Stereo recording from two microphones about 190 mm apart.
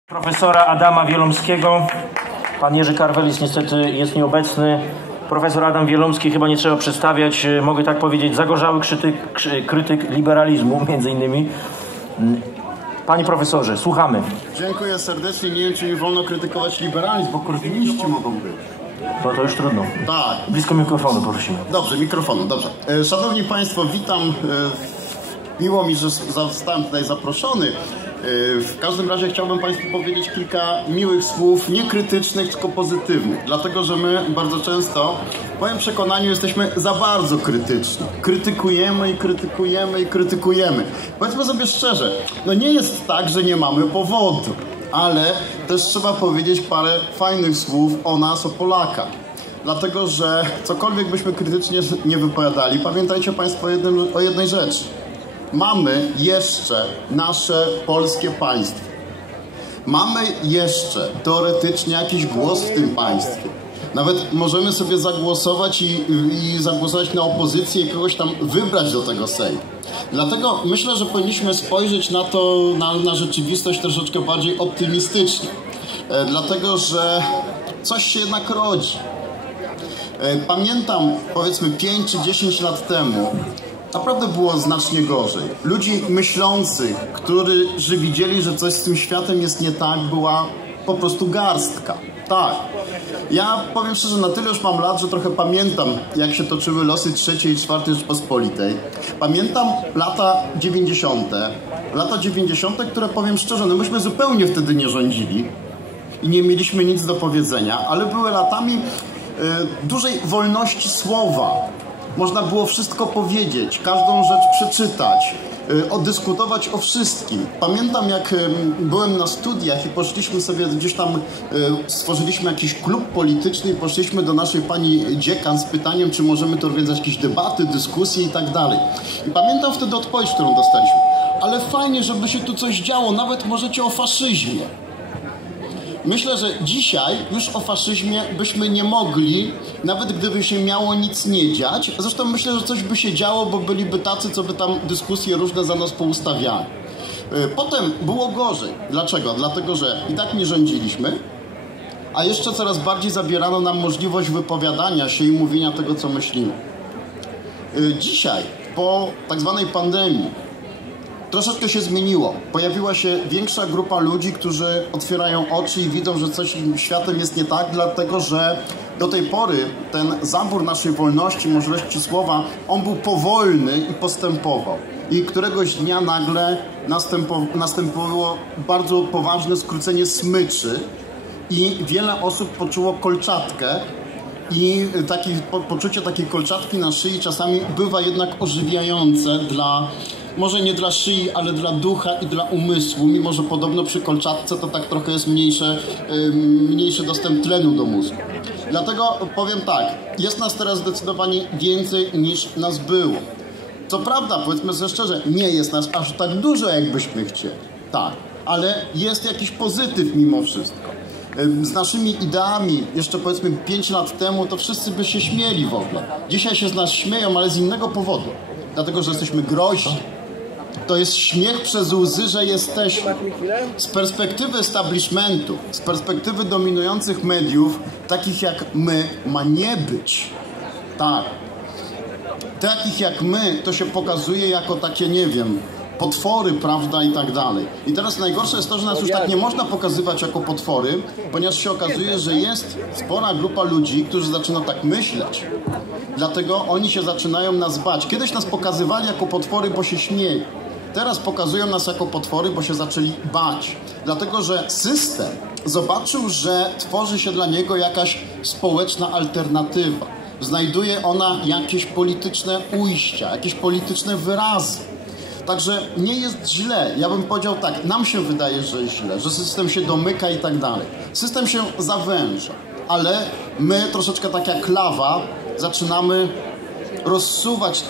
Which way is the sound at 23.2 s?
10° left (ahead or behind).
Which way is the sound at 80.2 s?
20° left (ahead or behind).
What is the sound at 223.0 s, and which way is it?
Speech, 30° right (ahead or behind).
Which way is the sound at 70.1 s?
25° left (ahead or behind).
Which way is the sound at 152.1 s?
25° left (ahead or behind).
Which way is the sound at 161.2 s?
20° left (ahead or behind).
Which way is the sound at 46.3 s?
15° left (ahead or behind).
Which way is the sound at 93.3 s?
15° left (ahead or behind).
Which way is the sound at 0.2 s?
15° left (ahead or behind).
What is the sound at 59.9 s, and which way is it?
A man's voice, 15° left (ahead or behind).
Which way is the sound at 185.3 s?
15° left (ahead or behind).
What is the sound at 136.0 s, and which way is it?
A man's voice, 30° left (ahead or behind).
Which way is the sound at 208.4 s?
20° left (ahead or behind).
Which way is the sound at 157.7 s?
20° left (ahead or behind).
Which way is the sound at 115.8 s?
15° left (ahead or behind).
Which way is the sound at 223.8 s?
25° left (ahead or behind).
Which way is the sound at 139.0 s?
25° left (ahead or behind).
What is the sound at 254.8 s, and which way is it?
A man's voice, 20° left (ahead or behind).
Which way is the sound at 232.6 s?
20° left (ahead or behind).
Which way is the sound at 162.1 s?
20° left (ahead or behind).